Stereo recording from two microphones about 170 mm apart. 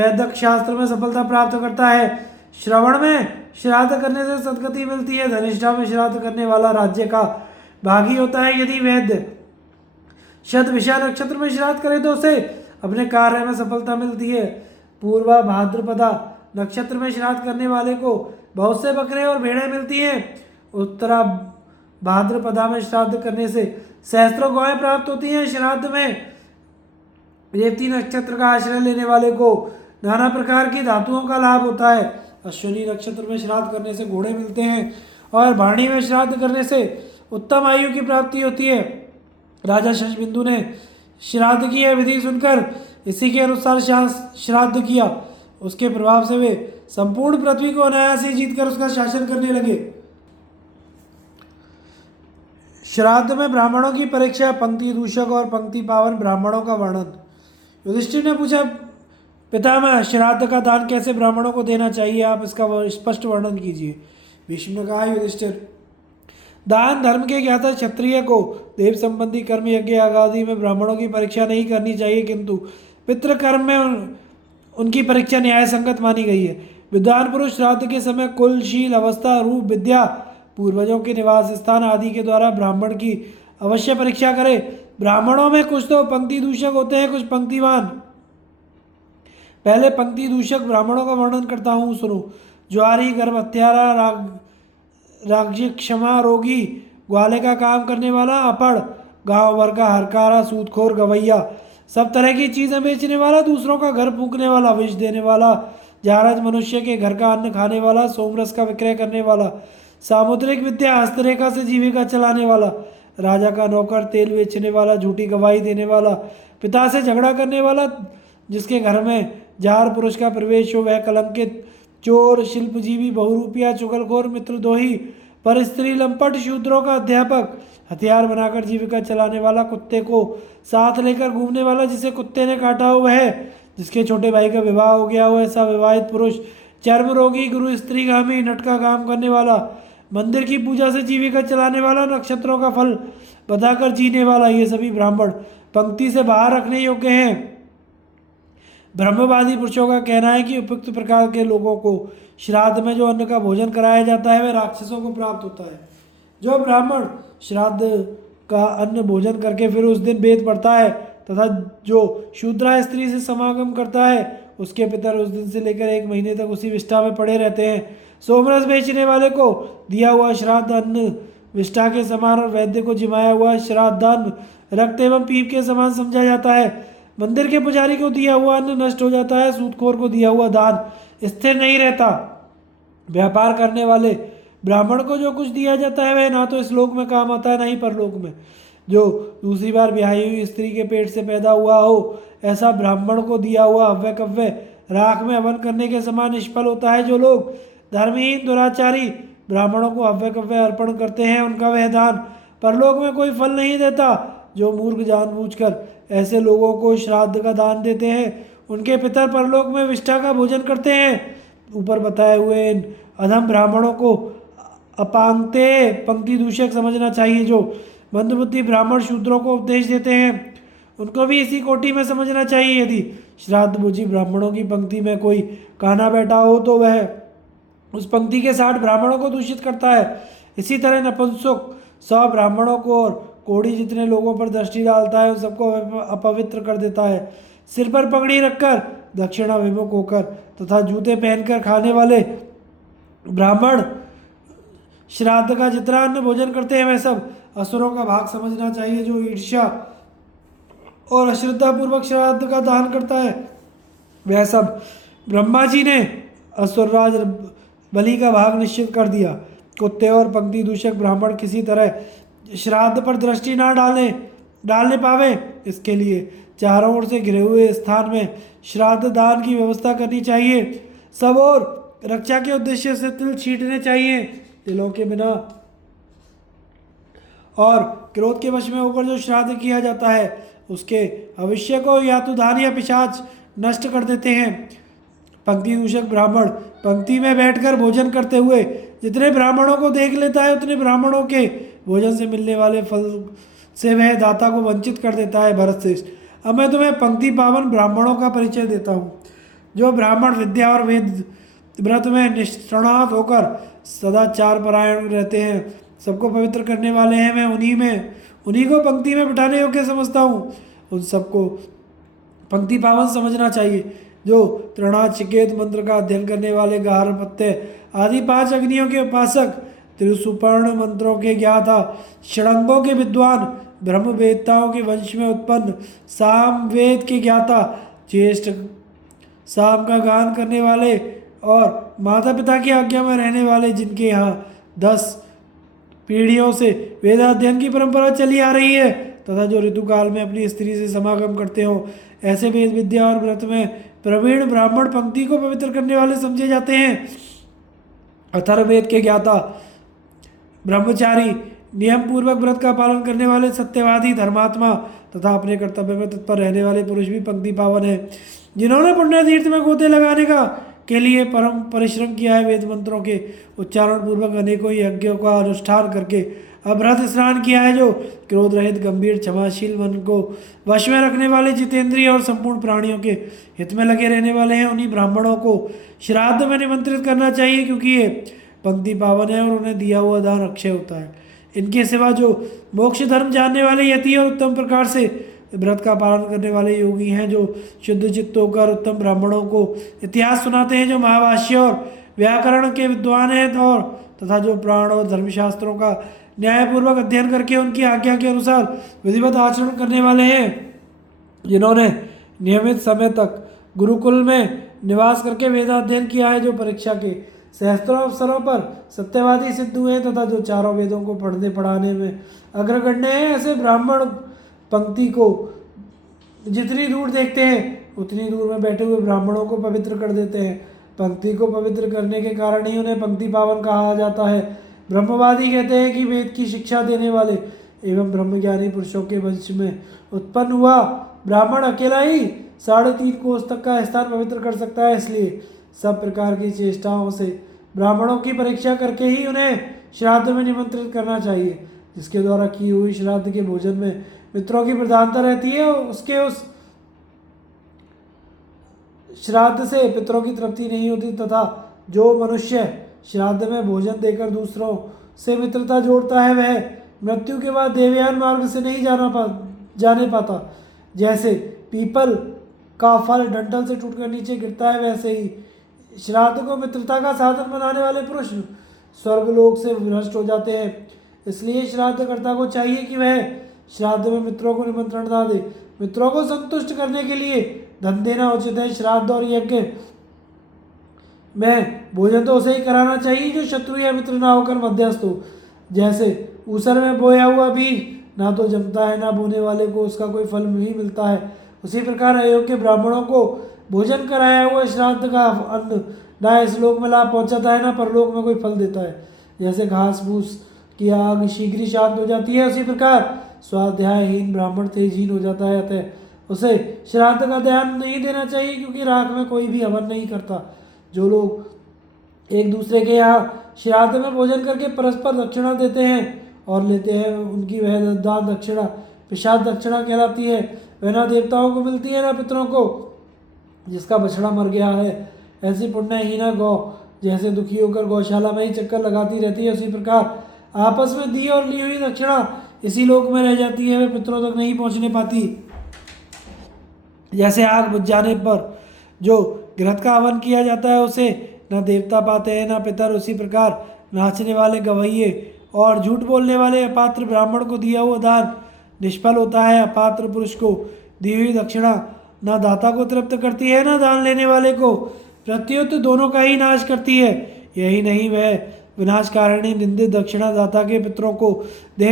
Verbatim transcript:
वैदिक शास्त्र में सफलता प्राप्त करता है। श्रवण में श्राद्ध करने से सद्गति मिलती है। धनिष्ठा में श्राद्ध करने वाला राज्य का भागी होता है। यदि वैद्य शतभिषा नक्षत्र में श्राद्ध करे तो उसे अपने कार्य में सफलता मिलती है। पूर्वा भाद्रपदा नक्षत्र में श्राद्ध करने वाले को बहुत से बकरे और भेड़ें मिलती हैं। उत्तरा भाद्रपदा में श्राद्ध करने से सहस्त्रों गायें प्राप्त होती हैं। श्राद्ध में रेवती नक्षत्र का आश्रय लेने वाले को नाना प्रकार की धातुओं का लाभ होता है। अश्विनी नक्षत्र में श्राद्ध करने से घोड़े मिलते हैं और भाणी में श्राद्ध करने से उत्तम आयु की प्राप्ति होती है। राजा शशबिंदु ने श्राद्ध की यह विधि सुनकर इसी के अनुसार श्राद्ध किया। उसके प्रभाव से वे संपूर्ण पृथ्वी को अनायास ही जीतकर उसका शासन करने लगे। श्राद्ध में ब्राह्मणों की परीक्षा, पंक्ति दूषक और पंक्ति पावन ब्राह्मणों का वर्णन। युधिष्ठिर ने पूछा, पितामह श्राद्ध का दान कैसे ब्राह्मणों को देना चाहिए, आप इसका स्पष्ट वर्णन कीजिए। भीष्म ने कहा, युधिष्ठिर दान धर्म के ज्ञाता क्षत्रिय को देव संबंधी कर्म यज्ञ आदि में ब्राह्मणों की परीक्षा नहीं करनी चाहिए, किंतु पितृकर्म में उन, उनकी परीक्षा न्याय संगत मानी गई है। विद्वान पुरुष श्राद्ध के समय कुल, शील, अवस्था, रूप, विद्या, पूर्वजों के निवास स्थान आदि के द्वारा ब्राह्मण की अवश्य परीक्षा करे। ब्राह्मणों में कुछ तो पंक्ति दूषक होते हैं, कुछ पंक्तिवान। पहले पंक्ति दूषक ब्राह्मणों का वर्णन करता हूँ, सुनो। ज्वारी, गर्भ हत्यारा, राग राज्य क्षमा रोगी, ग्वाले का काम करने वाला, अपड़, गांव भर का हरकारा, सूदखोर, गवैया, सब तरह की चीज़ें बेचने वाला, दूसरों का घर फूंकने वाला, विष देने वाला, जहाज मनुष्य के घर का अन्न खाने वाला, सोमरस का विक्रय करने वाला, सामुद्रिक विद्या हस्तरेखा से जीविका चलाने वाला, राजा का नौकर, तेल बेचने वाला, झूठी गवाही देने वाला, पिता से झगड़ा करने वाला, जिसके घर में जार पुरुष का प्रवेश हो वह कलंकित, चोर, शिल्पजीवी, बहुरूपिया, चुगलखोर, मित्रद्रोही, पर स्त्री लंपट, शूद्रों का अध्यापक, हथियार बनाकर जीविका चलाने वाला, कुत्ते को साथ लेकर घूमने वाला, जिसे कुत्ते ने काटा हो वह, जिसके छोटे भाई का विवाह हो गया हो ऐसा विवाहित पुरुष, चर्म रोगी, गुरु स्त्रीगामी, नट का काम करने वाला, मंदिर की पूजा से जीविका चलाने वाला, नक्षत्रों का फल बताकर जीने वाला, ये सभी ब्राह्मण पंक्ति से बाहर रखने योग्य हैं। ब्रह्मवादी पुरुषों का कहना है कि उपयुक्त प्रकार के लोगों को श्राद्ध में जो अन्न का भोजन कराया जाता है वह राक्षसों को प्राप्त होता है। जो ब्राह्मण श्राद्ध का अन्न भोजन करके फिर उस दिन वेद पढ़ता है तथा जो शूद्रा स्त्री से समागम करता है उसके पितर उस दिन से लेकर एक महीने तक उसी विष्ठा में पड़े रहते हैं। सोमरस बेचने वाले को दिया हुआ श्राद्ध अन्न विष्ठा के समान और वैद्य को जिमाया हुआ श्राद्धान्न रक्त एवं पीप के समान समझा जाता है। मंदिर के पुजारी को दिया हुआ अन्न नष्ट हो जाता है, सूदखोर को दिया हुआ दान स्थिर नहीं रहता। व्यापार करने वाले ब्राह्मण को जो कुछ दिया जाता है वह ना तो इस लोक में काम आता है ना ही परलोक में। जो दूसरी बार ब्याही हुई स्त्री के पेट से पैदा हुआ हो ऐसा ब्राह्मण को दिया हुआ हव्य कव्य राख में हवन करने के समान निष्फल होता है। जो लोग धर्महीन दुराचारी ब्राह्मणों को हव्य कव्य अर्पण करते हैं उनका वह दान परलोक में कोई फल नहीं देता। जो मूर्ख जानबूझकर ऐसे लोगों को श्राद्ध का दान देते हैं उनके पितर परलोक में विष्ठा का भोजन करते हैं। ऊपर बताए हुए इन अधम ब्राह्मणों को अपांगते पंक्ति दूषक समझना चाहिए। जो मंदबुद्धि ब्राह्मण शूद्रों को उपदेश देते हैं उनको भी इसी कोटि में समझना चाहिए। यदि श्राद्ध भोजी ब्राह्मणों की पंक्ति में कोई काना बैठा हो तो वह उस पंक्ति के साथ ब्राह्मणों को दूषित करता है। इसी तरह नपुंसक सौ ब्राह्मणों को और कोड़ी जितने लोगों पर दृष्टि डालता है उन सबको अपवित्र कर देता है। सिर पर पगड़ी रखकर दक्षिणाभिमुख होकर तथा जूते पहनकर खाने वाले ब्राह्मण श्राद्ध का जितना अन्न भोजन करते हैं वह सब असुरों का भाग समझना चाहिए। जो ईर्ष्या और अश्रद्धा पूर्वक श्राद्ध का दान करता है वह सब ब्रह्मा जी ने असुरराज बलि का भाग निश्चित कर दिया। कुत्ते और पंक्ति दूषक ब्राह्मण किसी तरह श्राद्ध पर दृष्टि ना डालें डालने पावे इसके लिए चारों ओर से घिरे हुए स्थान में श्राद्ध दान की व्यवस्था करनी चाहिए। सब और रक्षा के उद्देश्य से तिल छींटने चाहिए। तिलों के बिना और क्रोध के वश में होकर जो श्राद्ध किया जाता है उसके भविष्य को या तो दान या पिशाच नष्ट कर देते हैं। पंक्ति दूषक ब्राह्मण पंक्ति में बैठकर भोजन करते हुए जितने ब्राह्मणों को देख लेता है उतने ब्राह्मणों के भोजन से मिलने वाले फल से वह दाता को वंचित कर देता है। भरतश्रेष्ठ, अब मैं तुम्हें पंक्ति पावन ब्राह्मणों का परिचय देता हूँ, जो ब्राह्मण विद्या और वेद व्रत में निष्णात होकर सदाचार परायण रहते हैं, सबको पवित्र करने वाले हैं। मैं उन्हीं में उन्हीं को पंक्ति में बिठाने योग्य समझता हूँ। उन सबको पंक्ति पावन समझना चाहिए, जो तृणाचिकेत मंत्र का अध्ययन करने वाले गार्हपत्य आदि पांच अग्नियों के उपासक, त्रिसुपर्ण मंत्रों के ज्ञाता, षडंगों के विद्वान, ब्रह्मवेत्ताओं के वंश में उत्पन्न, सामवेद के ज्ञाता, ज्येष्ठ साम का गान करने वाले और माता पिता की आज्ञा में रहने वाले, जिनके यहाँ दस पीढ़ियों से वेदाध्ययन की परंपरा चली आ रही है, तथा जो ऋतुकाल में अपनी स्त्री से समागम करते हो, ऐसे वेद विद्या और व्रत में प्रवीण ब्राह्मण पंक्ति को पवित्र करने वाले समझे जाते हैं। अथर्ववेद के ज्ञाता, ब्रह्मचारी, नियम पूर्वक व्रत का पालन करने वाले, सत्यवादी, धर्मात्मा तथा अपने कर्तव्य में तत्पर रहने वाले पुरुष भी पंक्ति पावन है। जिन्होंने पुण्य तीर्थ में गोते लगाने का के लिए परम परिश्रम किया है, वेद मंत्रों के उच्चारण पूर्वक अनेकों यज्ञों का अनुष्ठान करके अभ्रत स्नान किया है, जो क्रोध रहित, गंभीर, क्षमाशील मन को वश में रखने वाले, जितेंद्रिय और संपूर्ण प्राणियों के हित में लगे रहने वाले हैं, उन्हीं ब्राह्मणों को श्राद्ध में निमंत्रित करना चाहिए, क्योंकि ये पंक्ति पावन है और उन्हें दिया हुआ दान अक्षय होता है। इनके सिवा जो मोक्ष धर्म जानने वाले यति और उत्तम प्रकार से व्रत का पालन करने वाले योगी हैं, जो शुद्ध चित्त होकर उत्तम ब्राह्मणों को इतिहास सुनाते हैं, जो महाभाष्य और व्याकरण के विद्वान हैं, और तथा जो प्राण और धर्मशास्त्रों का न्यायपूर्वक अध्ययन करके उनकी आज्ञा के अनुसार विधिवत आचरण करने वाले हैं, जिन्होंने नियमित समय तक गुरुकुल में निवास करके वेदाध्ययन किया है, जो परीक्षा के सहस्त्रों अवसरों पर सत्यवादी सिद्ध हुए, तथा जो चारों वेदों को पढ़ने पढ़ाने में अग्रगण्य हैं। ऐसे ब्राह्मण पंक्ति को जितनी दूर देखते हैं उतनी दूर में बैठे हुए ब्राह्मणों को पवित्र कर देते हैं। पंक्ति को पवित्र करने के कारण ही उन्हें पंक्ति पावन कहा जाता है। ब्रह्मवादी कहते हैं कि वेद की शिक्षा देने वाले एवं ब्रह्मज्ञानी पुरुषों के वंश में उत्पन्न हुआ ब्राह्मण अकेला ही साढ़े तीन कोस तक का स्थान पवित्र कर सकता है। इसलिए सब प्रकार की चेष्टाओं से ब्राह्मणों की परीक्षा करके ही उन्हें श्राद्ध में निमंत्रित करना चाहिए, जिसके द्वारा की हुई श्राद्ध के भोजन में मित्रों की प्रधानता रहती है। उसके उस श्राद्ध से पितरों की तृप्ति नहीं होती, तथा जो मनुष्य श्राद्ध में भोजन देकर दूसरों से मित्रता जोड़ता है, वह मृत्यु के बाद देवयान मार्ग से नहीं जाना पा जाने पाता। जैसे पीपल का फल डंठल से टूटकर नीचे गिरता है, वैसे ही श्राद्ध को मित्रता का साधन बनाने वाले पुरुष स्वर्गलोक से भ्रष्ट हो जाते हैं। इसलिए श्राद्धकर्ता को चाहिए कि वह श्राद्ध में मित्रों को निमंत्रण ना दे। मित्रों को संतुष्ट करने के लिए धन देना उचित है। श्राद्ध और यज्ञ में भोजन तो उसे ही कराना चाहिए जो शत्रु या मित्र ना होकर मध्यस्थ हो। जैसे ऊसर में बोया हुआ बीज ना तो जमता है, ना बोने वाले को उसका कोई फल नहीं मिलता है, उसी प्रकार अयोग्य ब्राह्मणों को भोजन कराया हुआ श्राद्ध का अन्न ना इस लोक में लाभ पहुंचाता है, ना परलोक में कोई फल देता है। जैसे घास फूस की आग शीघ्र ही शांत हो जाती है, उसी प्रकार स्वाध्यायहीन ब्राह्मण तेजहीन हो जाता है। अतः उसे श्राद्ध का ध्यान नहीं देना चाहिए, क्योंकि राख में कोई भी हवन नहीं करता। जो लोग एक दूसरे के यहाँ श्राद्ध में भोजन करके परस्पर दक्षिणा देते हैं और लेते हैं, उनकी वह दान दक्षिणा पिशाच दक्षिणा कहलाती है। वह ना देवताओं को मिलती है, ना पितरों को, जिसका बछड़ा मर गया है। ऐसी पुण्यहीना गौ जैसे दुखी होकर गौशाला में ही चक्कर लगाती रहती है, उसी प्रकार आपस में दी और ली हुई दक्षिणा इसी लोक में रह जाती है, वे पितरों तक नहीं पहुंचने पाती। जैसे आग बुझ जाने पर जो घृत का हवन किया जाता है, उसे ना देवता पाते हैं, ना पितर। उसी प्रकार नाचने वाले गवैये और झूठ बोलने वाले अपात्र ब्राह्मण को दिया हुआ दान निष्फल होता है। अपात्र पुरुष को दी हुई दक्षिणा ना दाता को तृप्त करती है, ना दान लेने वाले को, प्रत्युत दोनों का ही नाश करती है। यही नहीं, वह विनाशकारिणी निंदित दक्षिणा दाता के पितरों को दे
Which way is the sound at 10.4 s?
15° right (ahead or behind).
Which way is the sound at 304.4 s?
45° right (ahead or behind).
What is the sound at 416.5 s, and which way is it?
Speech, 20° right (ahead or behind).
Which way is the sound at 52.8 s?
20° right (ahead or behind).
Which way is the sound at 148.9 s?
40° right (ahead or behind).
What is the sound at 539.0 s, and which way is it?
Speech, 40° right (ahead or behind).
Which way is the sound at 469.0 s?
20° right (ahead or behind).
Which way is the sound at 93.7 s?
40° right (ahead or behind).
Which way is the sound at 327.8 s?
50° right (ahead or behind).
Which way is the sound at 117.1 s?
40° right (ahead or behind).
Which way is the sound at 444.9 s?
25° right (ahead or behind).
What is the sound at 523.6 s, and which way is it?
A man's voice, 25° right (ahead or behind).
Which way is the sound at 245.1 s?
45° right (ahead or behind).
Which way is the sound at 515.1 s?
25° right (ahead or behind).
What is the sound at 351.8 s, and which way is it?
A man's voice, 50° right (ahead or behind).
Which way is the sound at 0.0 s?
15° right (ahead or behind).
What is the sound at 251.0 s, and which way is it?
Speech, 40° right (ahead or behind).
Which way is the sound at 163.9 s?
45° right (ahead or behind).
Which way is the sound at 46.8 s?
30° right (ahead or behind).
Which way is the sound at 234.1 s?
40° right (ahead or behind).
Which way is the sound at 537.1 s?
40° right (ahead or behind).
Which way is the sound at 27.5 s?
15° right (ahead or behind).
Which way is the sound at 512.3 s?
25° right (ahead or behind).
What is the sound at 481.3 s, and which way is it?
A man's voice, 25° right (ahead or behind).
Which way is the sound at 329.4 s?
50° right (ahead or behind).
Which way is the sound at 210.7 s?
45° right (ahead or behind).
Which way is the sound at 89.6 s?
40° right (ahead or behind).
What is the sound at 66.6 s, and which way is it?
Speech, 40° right (ahead or behind).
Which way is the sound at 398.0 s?
50° right (ahead or behind).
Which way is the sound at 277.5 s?
45° right (ahead or behind).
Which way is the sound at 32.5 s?
30° right (ahead or behind).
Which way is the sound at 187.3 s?
40° right (ahead or behind).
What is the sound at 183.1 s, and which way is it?
Speech, 40° right (ahead or behind).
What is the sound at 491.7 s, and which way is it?
Speech, 25° right (ahead or behind).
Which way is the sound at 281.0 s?
45° right (ahead or behind).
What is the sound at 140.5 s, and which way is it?
A man's voice, 40° right (ahead or behind).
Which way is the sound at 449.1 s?
20° right (ahead or behind).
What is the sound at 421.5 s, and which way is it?
A man's voice, 25° right (ahead or behind).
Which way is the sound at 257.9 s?
45° right (ahead or behind).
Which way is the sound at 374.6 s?
50° right (ahead or behind).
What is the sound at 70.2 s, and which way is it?
A man's voice, 40° right (ahead or behind).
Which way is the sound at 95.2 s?
40° right (ahead or behind).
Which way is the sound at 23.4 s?
15° right (ahead or behind).